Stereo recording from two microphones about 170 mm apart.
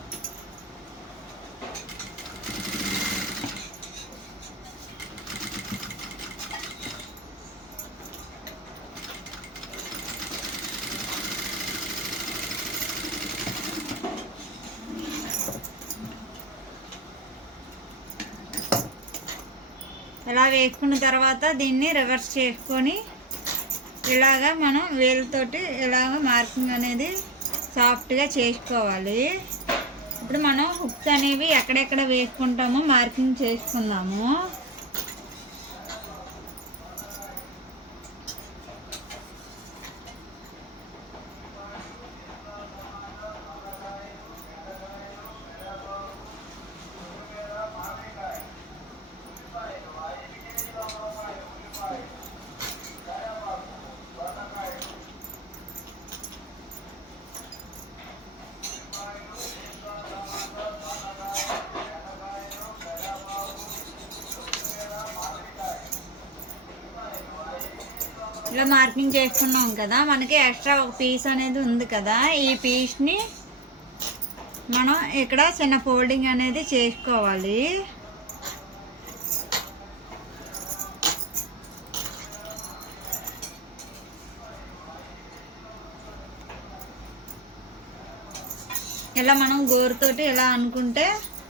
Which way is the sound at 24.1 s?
55° right (ahead or behind).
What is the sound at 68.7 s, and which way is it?
Speech, 60° right (ahead or behind).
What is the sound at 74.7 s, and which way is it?
A woman's voice, 55° right (ahead or behind).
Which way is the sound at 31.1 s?
50° right (ahead or behind).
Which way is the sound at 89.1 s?
55° right (ahead or behind).